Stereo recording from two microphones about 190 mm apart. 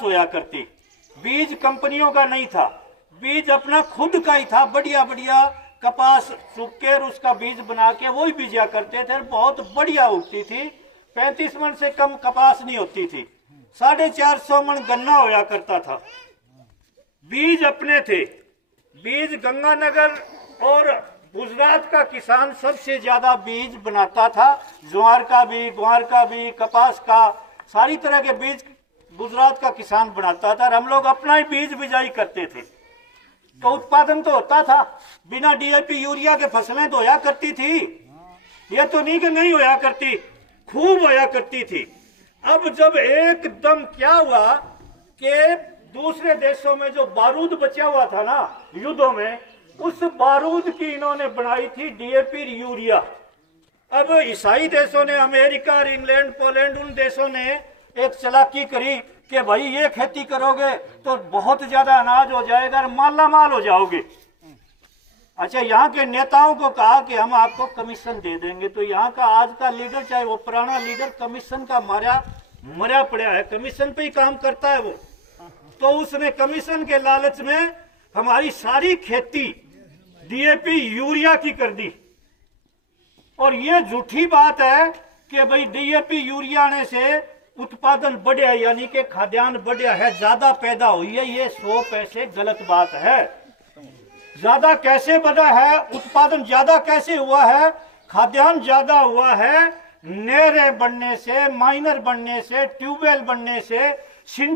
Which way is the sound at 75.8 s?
35° left (ahead or behind).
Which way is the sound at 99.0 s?
45° left (ahead or behind).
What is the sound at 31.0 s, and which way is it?
A man's voice, 10° left (ahead or behind).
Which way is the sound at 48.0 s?
25° left (ahead or behind).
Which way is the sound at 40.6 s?
50° left (ahead or behind).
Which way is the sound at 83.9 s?
40° left (ahead or behind).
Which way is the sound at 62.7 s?
15° left (ahead or behind).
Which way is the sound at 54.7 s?
80° left.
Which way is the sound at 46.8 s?
60° left (ahead or behind).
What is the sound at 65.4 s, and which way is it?
A man's voice, 20° left (ahead or behind).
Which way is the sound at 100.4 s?
30° left (ahead or behind).